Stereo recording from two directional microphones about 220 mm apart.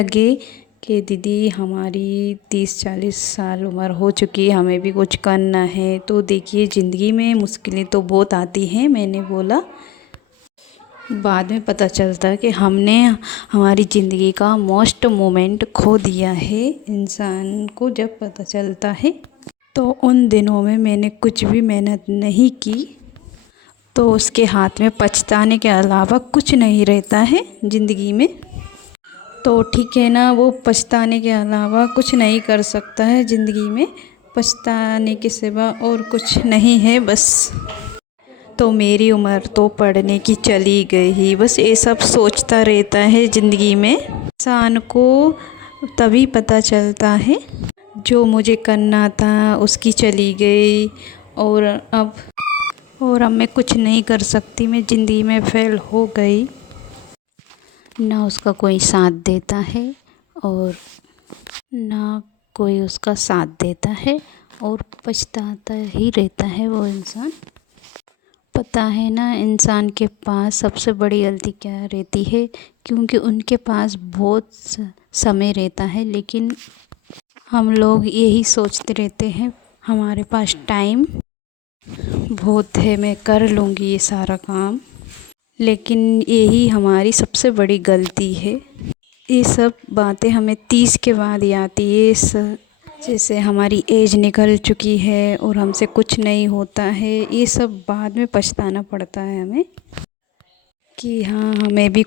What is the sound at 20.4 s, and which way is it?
A woman's voice, 45° left (ahead or behind).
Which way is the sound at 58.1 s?
45° left (ahead or behind).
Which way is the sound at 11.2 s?
45° left (ahead or behind).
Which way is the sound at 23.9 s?
50° left (ahead or behind).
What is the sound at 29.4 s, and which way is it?
A woman's voice, 50° left (ahead or behind).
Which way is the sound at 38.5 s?
50° left (ahead or behind).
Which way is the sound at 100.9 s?
45° left (ahead or behind).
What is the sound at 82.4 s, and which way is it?
Speech, 50° left (ahead or behind).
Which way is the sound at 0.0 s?
50° left (ahead or behind).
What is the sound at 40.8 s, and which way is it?
Speech, 50° left (ahead or behind).